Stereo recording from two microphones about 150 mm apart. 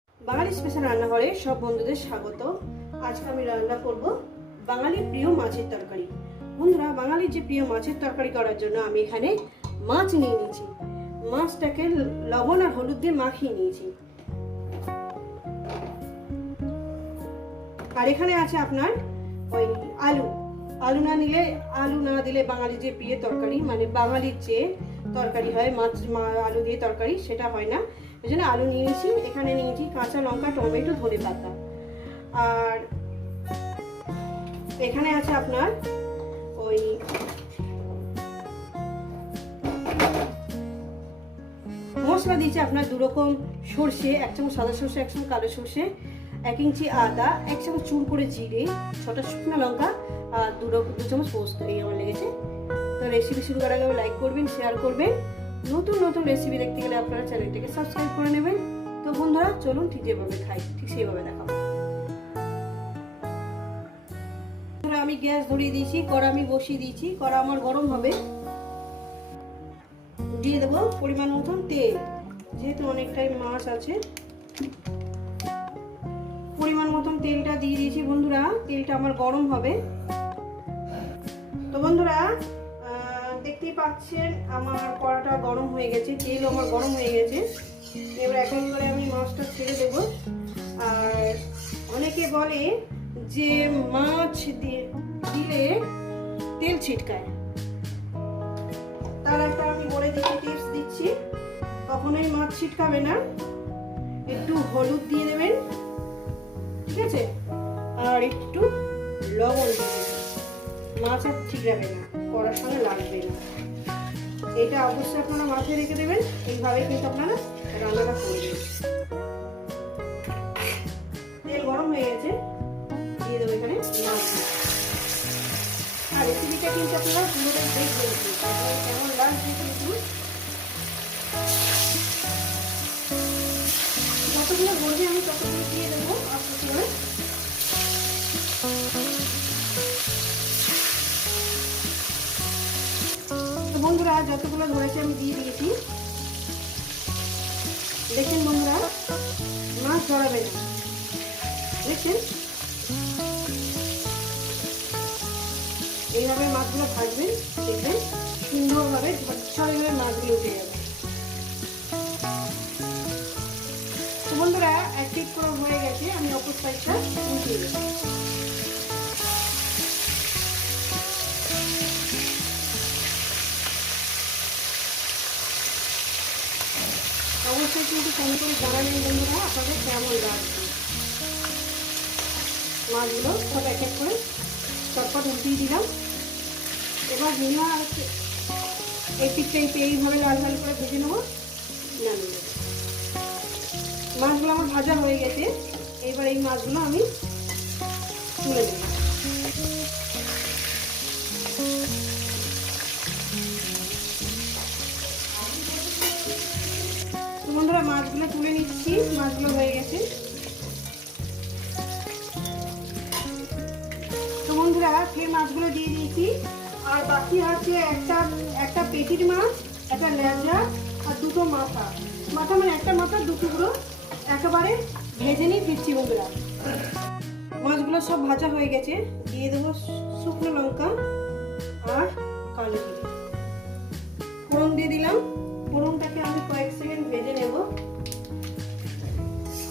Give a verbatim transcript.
বাঙালি special রান্নাঘরে সব বন্ধুদের স্বাগত। আজকে আমি রান্না করব বাঙালির প্রিয় মাছের তরকারি। বন্ধুরা, বাঙালির যে প্রিয় মাছের তরকারি করার জন্য আমি এখানে মাছ নিয়ে নিয়েছি। মাছটাকে লবণ আর হলুদ দিয়ে মাখিয়ে নিয়েছি। আর এখানে আছে আপনার ওই আলু। আলু না নিলে আলু না দিলে বাঙালির যে প্রিয় তরকারি, মানে বাঙালির যে তরকারি হয় মাছ আলু দিয়ে তরকারি, সেটা হয় না। এই জন্য আলু নিয়েছি। এখানে নিয়েছি কাঁচা লঙ্কা, টমেটো, ধনে পাতা। আর এখানে আছে আপনার ওই মশলা দিয়েছি আপনার দু রকম সর্ষে, এক চামচ সাদা সর্ষে, এক চামচ কালো সর্ষে, এক ইঞ্চি আদা, এক চামচ চুন করে জিরে, ছটা শুকনো লঙ্কা আর দু রকম দু চামচ পোস্ত। এই আমার লেগেছে। তো রেসিপি শুরু করার আগে লাইক করবেন, শেয়ার করবেন। নতুন নতুন রেসিপি দেখতে গেলে আপনারা চ্যানেলটাকে সাবস্ক্রাইব করে নেবেন। তো বন্ধুরা চলুন ঠিক যেভাবে খাই ঠিক সেইভাবে দেখাবো। আমি গ্যাস ধরিয়ে দিয়েছি, কড়া আমি বসিয়ে দিয়েছি। কড়া আমার গরম হবে। দিয়ে দেবো পরিমাণ মতন তেল। যেহেতু অনেকটাই মাছ আছে, পরিমাণ মতন তেলটা দিয়ে দিয়েছি। বন্ধুরা, তেলটা আমার গরম হবে। তো বন্ধুরা দেখতেই পাচ্ছেন আমার কড়াটা গরম হয়ে গেছে, তেলও আমার গরম হয়ে গেছে। এবার এখন করে আমি মাছটা ছেড়ে দেবো। আর অনেকে বলে যে মাছ দিলে তেল ছিটকায়, তার একটা আমি বলে দিচ্ছি, টিপস দিচ্ছি। কখনোই মাছ ছিটকাবে না। একটু হলুদ দিয়ে দেবেন, ঠিক আছে, আর একটু লবণ দিয়ে দেবেন। মাছ আর ছিটকাবে না, কড়ার সঙ্গে লাগবে না। এটা অবশ্যই আপনারা মাথায় রেখে দেবেন। এইভাবে কিন্তু আপনারা রান্নাটা করবেন। তেল গরম হয়ে গেছে, দিয়ে দেবো এখানে মাছ। আর রেসিপিটা কিন্তু আপনারা পুরোটাই দেখবেন, কেমন লাগছে কিন্তু। যতগুলো বলবে আমি ততগুলো দিয়ে দেবো আস্তে করে। বন্ধুরা যতগুলো ধরেছে আমি দিয়ে দিয়েছি। দেখেন বন্ধুরা, মাছ ধরাবে না, দেখছেন। এইভাবে মাছগুলো ভাজবেন, দেখবেন সুন্দরভাবে ঝরঝরে মাছগুলো উঠে যাবে। তো বন্ধুরা এক পিট করে হয়ে গেছে, আমি অপর সাইডটা উঠিয়ে দেবো। অবশ্যই কিন্তু কম করে জানাবেন বন্ধুরা আপনাদের কেমন লাগছে। মাছগুলো সব এক এক করে চটপট উঠিয়ে দিলাম। এবার নিয়ে হচ্ছে এই পিঠটা এইভাবে লাল লাল করে ভেজে নেবো। নামিয়ে দেবো। মাছগুলো আমার ভাজা হয়ে গেছে। এইবার এই মাছগুলো আমি তুলে দেবো। বন্ধুরা মাছগুলো তুলে নিচ্ছি। মাছগুলো হয়ে গেছে। তো বন্ধুরা ফের মাছগুলো দিয়ে দিয়েছি। আর বাকি আছে একটা একটা পেটির মাছ, একটা লেজা আর দুটো মাথা। মাথা মানে একটা মাথা দু টুকরো একেবারে ভেজে নিয়ে ফিরছি। বন্ধুরা মাছগুলো সব ভাজা হয়ে গেছে। দিয়ে দেবো শুকনো লঙ্কা আর কালো জিরে। ফোড়ন দিয়ে দিলাম। ফোড়নটাকে আমি কয়েক সেকেন্ড ভেজে নেব।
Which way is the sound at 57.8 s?
Centre (ahead or behind).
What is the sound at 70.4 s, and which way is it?
A woman's voice, 50° right (ahead or behind).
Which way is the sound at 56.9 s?
20° right (ahead or behind).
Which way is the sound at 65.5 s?
35° right (ahead or behind).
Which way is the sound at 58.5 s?
Centre (ahead or behind).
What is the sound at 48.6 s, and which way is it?
Speech, centre (ahead or behind).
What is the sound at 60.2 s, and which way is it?
Speech, centre (ahead or behind).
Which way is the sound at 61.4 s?
Centre (ahead or behind).